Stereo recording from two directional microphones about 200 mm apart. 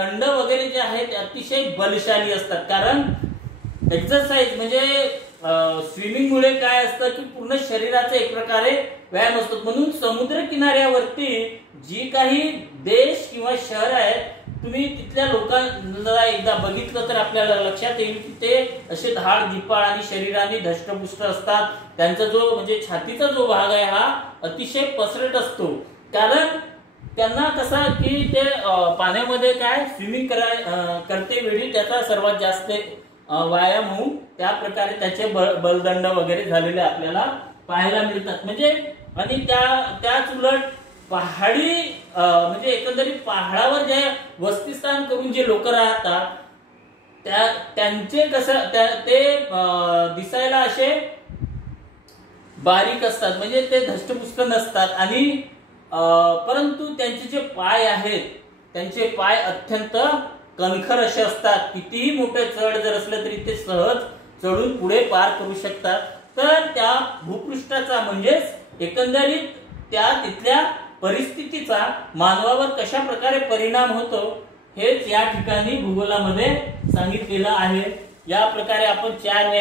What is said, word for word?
दंड वगैरे जे आहेत अतिशय बलशाली असतात, कारण एक्सरसाइज म्हणजे स्विमिंग मुळे काय असतं की पूर्ण शरीराचा एक प्रकारे व्यायाम असतो. म्हणून समुद्र किनाऱ्यावरती जी काही देश किंवा शहर आहेत, तुम्ही तिथल्या लोकांना एकदा बघितलं तर आपल्याला लक्षात येईल की ते असे धाड दिपाळ आणि शरीराने धष्टपुष्ट असतात. त्यांचा जो म्हणजे छातीचा जो भाग आहे हा अतिशय पसरट असतो, कारण त्यांना कसा की ते पाण्यामध्ये काय स्विमिंग करते वेळी त्याचा सर्वात जास्त व्यायाम होऊन त्या प्रकारे त्याचे बलदंड वगैरे झालेले आपल्याला पाहायला मिळतात. म्हणजे आणि त्या त्याच उलट पहाडी म्हणजे एकंदरीत पहाडावर जे वस्तीस्थान करून जे लोक राहतात त्या त्यांचे कसं ते दिसायला असे बारीक असतात, म्हणजे ते धष्टपुष्ट नसतात. आणि परंतु त्यांचे जे पाय आहेत त्यांचे पाय अत्यंत कणखर असे असतात. कितीही मोठे चढ जर असलं तरी ते सहज चढून पुढे पार करू शकतात. तर त्या भूपृष्ठाचा म्हणजेच एकंदरीत त्या तिथल्या परिस्थितीचा मानवावर कशा प्रकारे परिणाम होतो हेच या ठिकाणी भूगोलामध्ये सांगितलेलं आहे. या प्रकारे आपण चार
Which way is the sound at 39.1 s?
10° left (ahead or behind).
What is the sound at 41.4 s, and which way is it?
Speech, 15° left (ahead or behind).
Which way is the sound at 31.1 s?
20° left (ahead or behind).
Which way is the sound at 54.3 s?
10° left (ahead or behind).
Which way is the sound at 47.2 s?
10° left (ahead or behind).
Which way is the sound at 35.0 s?
10° left (ahead or behind).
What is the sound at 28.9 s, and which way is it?
Speech, 5° left (ahead or behind).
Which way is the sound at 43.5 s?
20° left (ahead or behind).